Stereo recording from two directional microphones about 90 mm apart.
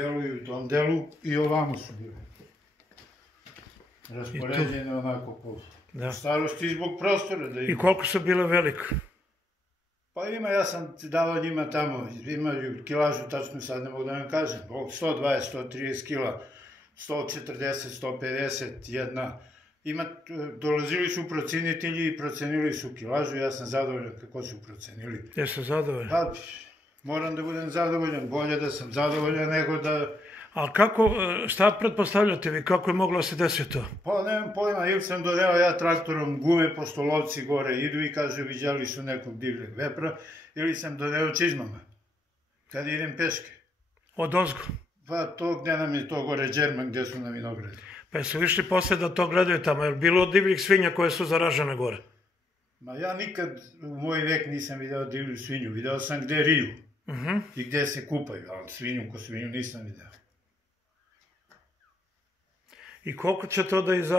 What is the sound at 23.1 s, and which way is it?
Speech, 40° right (ahead or behind).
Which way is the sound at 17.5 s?
25° right (ahead or behind).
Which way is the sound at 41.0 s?
45° right (ahead or behind).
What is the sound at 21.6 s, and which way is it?
A man's voice, 25° right (ahead or behind).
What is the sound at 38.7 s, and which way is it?
Speech, 35° right (ahead or behind).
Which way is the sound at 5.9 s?
10° right (ahead or behind).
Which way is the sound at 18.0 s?
10° right (ahead or behind).